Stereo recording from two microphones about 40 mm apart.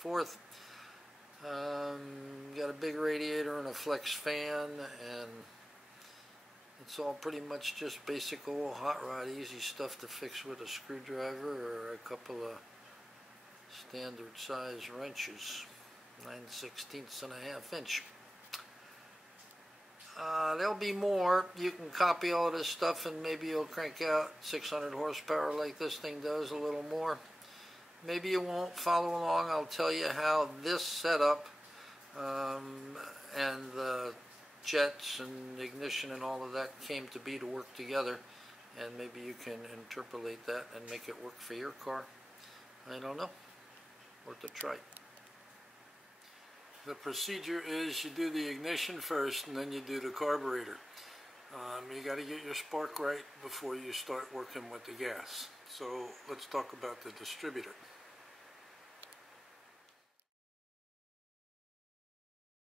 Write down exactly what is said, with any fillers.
Fourth, um, got a big radiator and a flex fan, and it's all pretty much just basic old hot rod, easy stuff to fix with a screwdriver or a couple of standard size wrenches, nine sixteenths and a half inch. Uh, there'll be more. You can copy all of this stuff and maybe you'll crank out six hundred horsepower like this thing does, a little more. Maybe you won't. Follow along. I'll tell you how this setup um, and the jets and ignition and all of that came to be to work together, and maybe you can interpolate that and make it work for your car. I don't know. Worth a try. The procedure is you do the ignition first and then you do the carburetor. Um, you got to get your spark right before you start working with the gas. So let's talk about the distributor.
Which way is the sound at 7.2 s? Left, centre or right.
Centre.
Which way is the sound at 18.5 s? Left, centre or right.
Centre.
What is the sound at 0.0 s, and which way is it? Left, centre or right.
Speech, centre.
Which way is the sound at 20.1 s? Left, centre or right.
Centre.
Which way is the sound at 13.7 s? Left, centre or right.
Centre.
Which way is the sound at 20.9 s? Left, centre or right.
Centre.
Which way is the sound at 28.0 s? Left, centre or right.
Centre.